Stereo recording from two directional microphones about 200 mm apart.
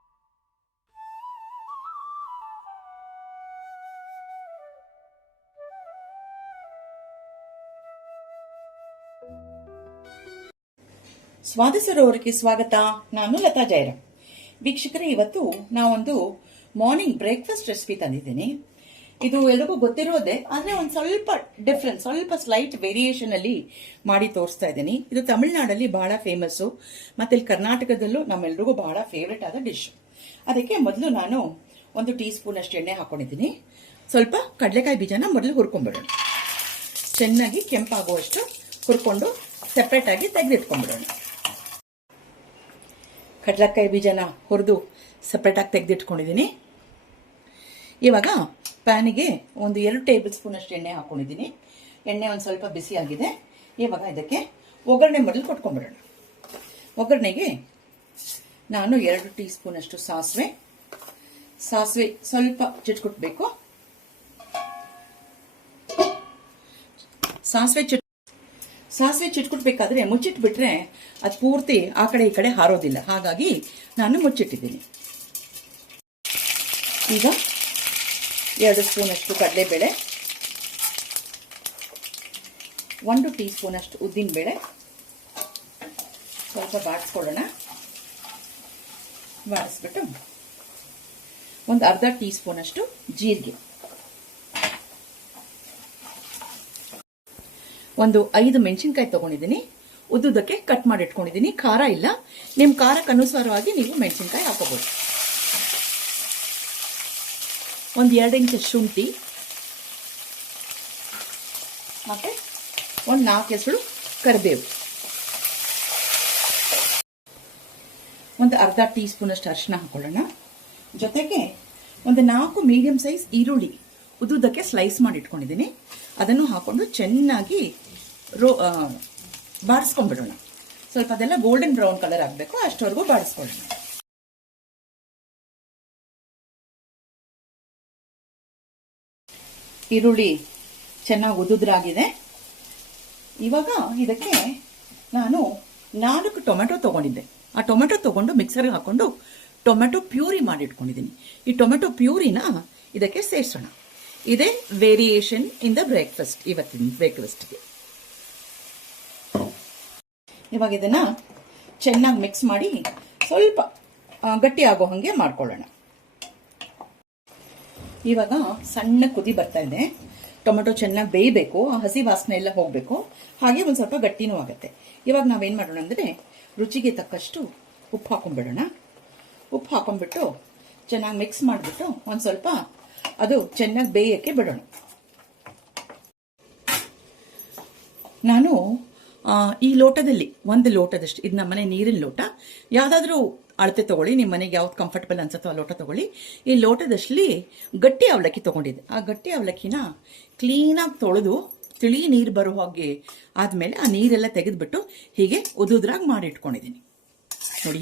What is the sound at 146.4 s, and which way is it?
A woman's voice, 60° right (ahead or behind).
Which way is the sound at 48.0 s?
55° right (ahead or behind).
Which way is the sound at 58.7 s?
45° right (ahead or behind).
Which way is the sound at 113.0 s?
45° right (ahead or behind).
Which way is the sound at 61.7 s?
45° right (ahead or behind).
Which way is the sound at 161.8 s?
35° right (ahead or behind).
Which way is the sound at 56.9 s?
50° right (ahead or behind).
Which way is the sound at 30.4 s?
40° right (ahead or behind).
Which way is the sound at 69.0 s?
40° right (ahead or behind).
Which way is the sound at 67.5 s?
60° right (ahead or behind).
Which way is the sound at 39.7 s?
55° right (ahead or behind).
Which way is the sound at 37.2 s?
55° right (ahead or behind).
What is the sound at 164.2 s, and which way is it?
Speech, 45° right (ahead or behind).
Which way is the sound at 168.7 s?
35° right (ahead or behind).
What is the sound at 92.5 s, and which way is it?
Frying, 45° right (ahead or behind).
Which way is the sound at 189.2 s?
60° right (ahead or behind).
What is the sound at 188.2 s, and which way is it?
Speech, 50° right (ahead or behind).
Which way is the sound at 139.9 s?
35° right (ahead or behind).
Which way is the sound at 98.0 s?
55° right (ahead or behind).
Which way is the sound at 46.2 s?
65° right (ahead or behind).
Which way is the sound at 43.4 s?
45° right (ahead or behind).